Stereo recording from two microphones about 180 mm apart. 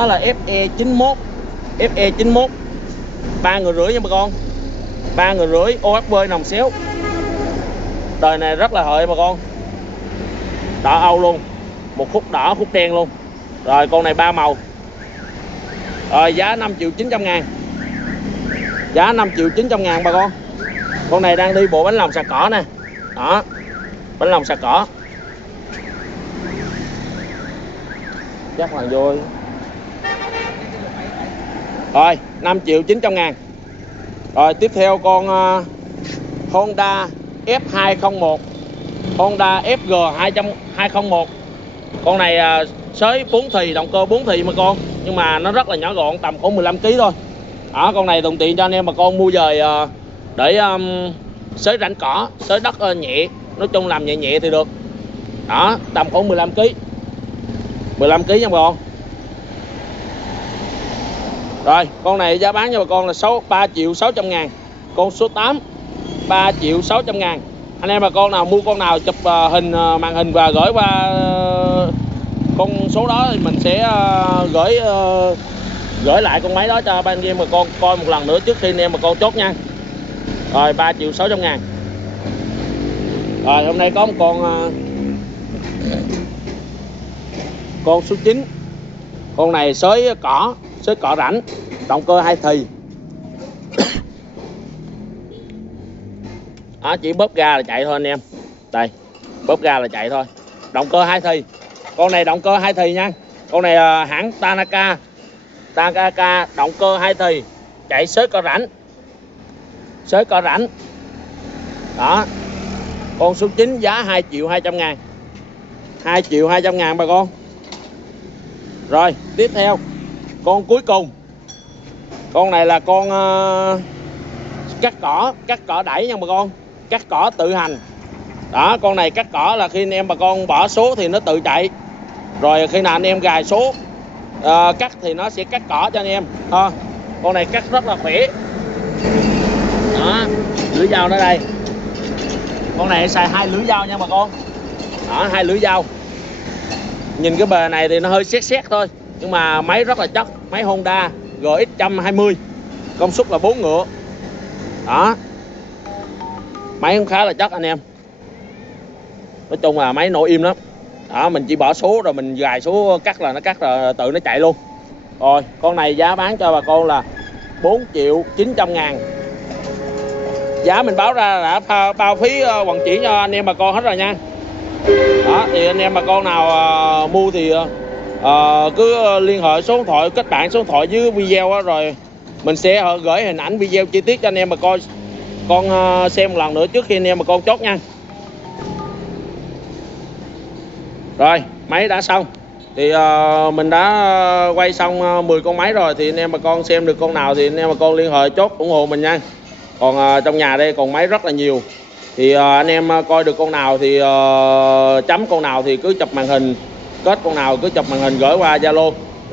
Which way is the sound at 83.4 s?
30° right (ahead or behind).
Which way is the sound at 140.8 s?
Centre (ahead or behind).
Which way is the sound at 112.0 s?
15° right (ahead or behind).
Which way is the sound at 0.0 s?
20° right (ahead or behind).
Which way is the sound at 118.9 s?
15° right (ahead or behind).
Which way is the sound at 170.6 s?
5° right (ahead or behind).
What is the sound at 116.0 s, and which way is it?
Speech, 10° right (ahead or behind).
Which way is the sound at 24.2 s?
10° right (ahead or behind).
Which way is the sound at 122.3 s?
10° right (ahead or behind).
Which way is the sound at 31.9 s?
5° right (ahead or behind).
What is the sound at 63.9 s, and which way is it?
Speech, centre (ahead or behind).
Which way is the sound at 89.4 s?
5° right (ahead or behind).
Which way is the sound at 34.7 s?
Centre (ahead or behind).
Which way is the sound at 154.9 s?
Centre (ahead or behind).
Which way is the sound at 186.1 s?
5° left (ahead or behind).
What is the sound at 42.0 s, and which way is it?
Speech, 5° right (ahead or behind).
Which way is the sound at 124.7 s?
20° right (ahead or behind).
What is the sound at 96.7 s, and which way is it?
Speech, 5° right (ahead or behind).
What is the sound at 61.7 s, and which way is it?
Speech, 10° right (ahead or behind).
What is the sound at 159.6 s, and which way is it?
Speech, centre (ahead or behind).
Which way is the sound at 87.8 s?
10° right (ahead or behind).